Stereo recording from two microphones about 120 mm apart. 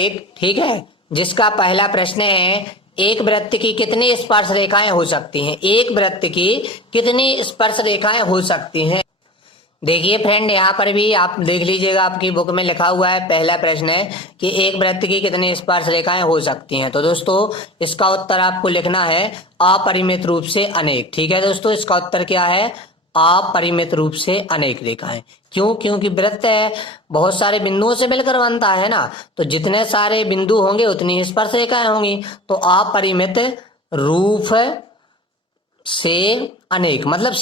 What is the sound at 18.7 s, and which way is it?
Speech, 45° left (ahead or behind).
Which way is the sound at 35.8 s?
45° left (ahead or behind).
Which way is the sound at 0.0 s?
45° left (ahead or behind).